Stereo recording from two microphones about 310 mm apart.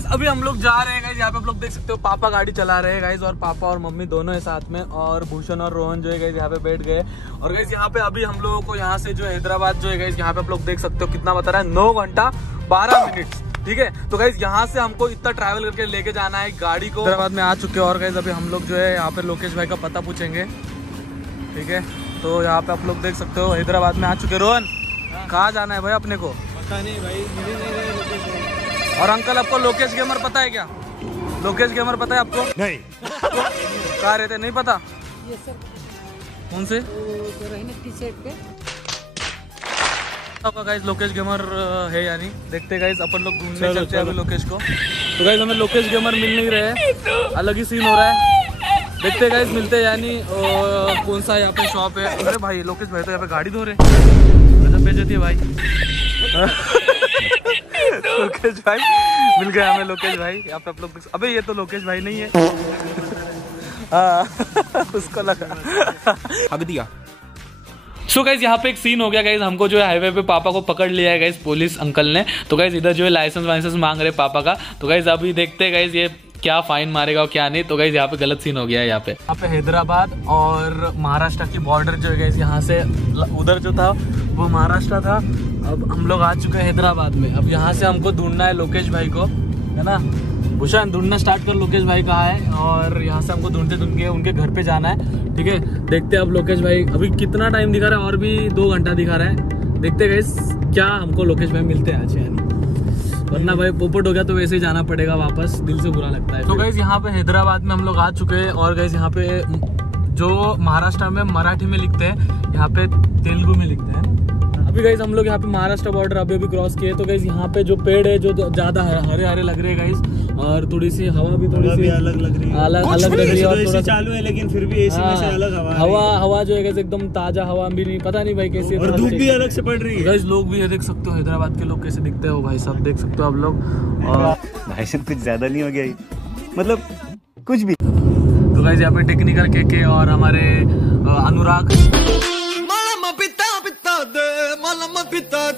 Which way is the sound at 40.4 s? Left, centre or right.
Centre.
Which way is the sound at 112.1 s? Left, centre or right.
Left.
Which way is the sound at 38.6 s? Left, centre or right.
Centre.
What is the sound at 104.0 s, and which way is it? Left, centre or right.
Speech, centre.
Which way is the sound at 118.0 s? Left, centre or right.
Centre.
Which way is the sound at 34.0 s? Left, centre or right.
Centre.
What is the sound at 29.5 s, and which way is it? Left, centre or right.
Speech, centre.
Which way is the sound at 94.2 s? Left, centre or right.
Centre.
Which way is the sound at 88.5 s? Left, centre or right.
Centre.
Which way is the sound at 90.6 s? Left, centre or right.
Centre.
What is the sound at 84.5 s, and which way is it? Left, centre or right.
Speech, centre.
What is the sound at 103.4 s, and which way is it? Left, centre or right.
Speech, centre.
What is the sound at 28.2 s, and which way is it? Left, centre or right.
Telephone bell ringing, right.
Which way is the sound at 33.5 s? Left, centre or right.
Left.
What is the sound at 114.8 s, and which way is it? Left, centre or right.
Speech, centre.